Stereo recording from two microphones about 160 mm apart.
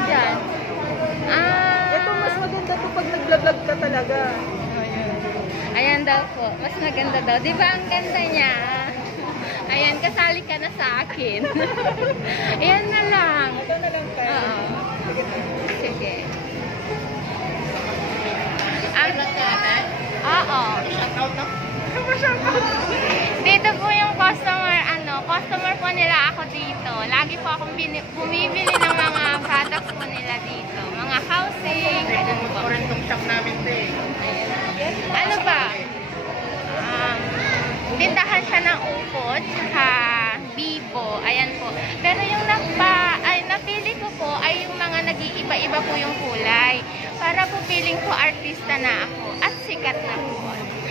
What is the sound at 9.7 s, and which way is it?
Speech, 90° left.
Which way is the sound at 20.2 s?
10° left (ahead or behind).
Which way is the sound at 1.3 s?
90° left.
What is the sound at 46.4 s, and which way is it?
A woman's voice, 5° left (ahead or behind).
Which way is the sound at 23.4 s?
Centre (ahead or behind).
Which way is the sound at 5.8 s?
75° left (ahead or behind).